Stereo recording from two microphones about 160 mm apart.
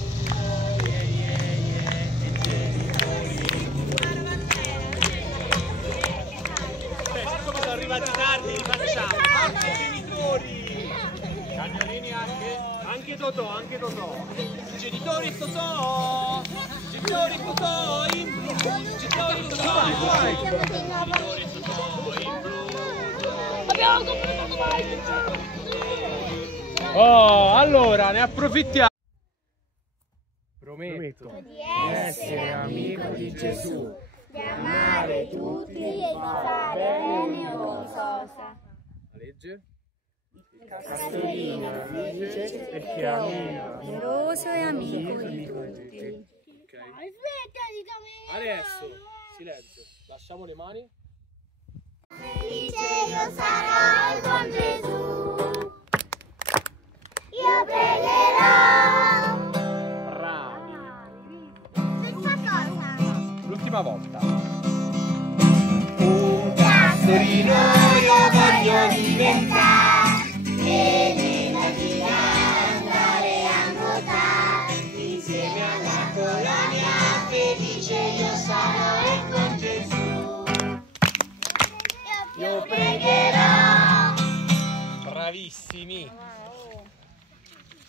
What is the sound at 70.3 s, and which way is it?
Music, 65° right (ahead or behind).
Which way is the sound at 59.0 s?
25° right (ahead or behind).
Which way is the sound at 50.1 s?
40° right (ahead or behind).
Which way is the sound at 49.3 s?
70° right (ahead or behind).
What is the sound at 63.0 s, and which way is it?
Music, 10° right (ahead or behind).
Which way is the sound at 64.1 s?
20° right (ahead or behind).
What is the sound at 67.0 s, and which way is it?
Music, 60° right (ahead or behind).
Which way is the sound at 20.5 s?
20° left (ahead or behind).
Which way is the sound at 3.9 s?
65° left (ahead or behind).